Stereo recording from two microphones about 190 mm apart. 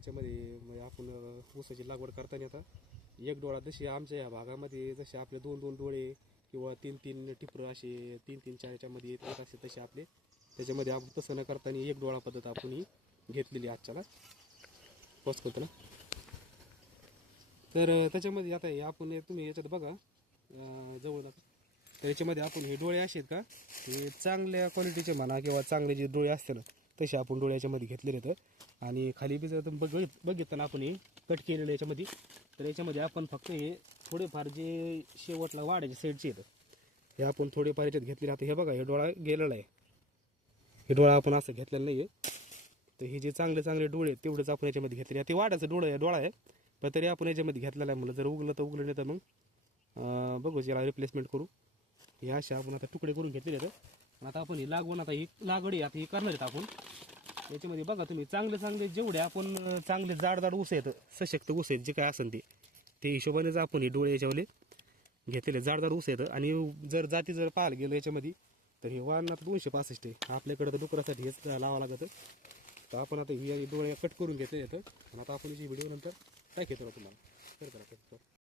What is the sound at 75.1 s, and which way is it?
Speech, 45° right (ahead or behind).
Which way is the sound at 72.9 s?
60° right (ahead or behind).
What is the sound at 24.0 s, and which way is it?
Speech, 50° right (ahead or behind).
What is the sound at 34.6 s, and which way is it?
Speech, 40° right (ahead or behind).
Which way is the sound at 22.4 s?
50° left (ahead or behind).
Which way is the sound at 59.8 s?
40° right (ahead or behind).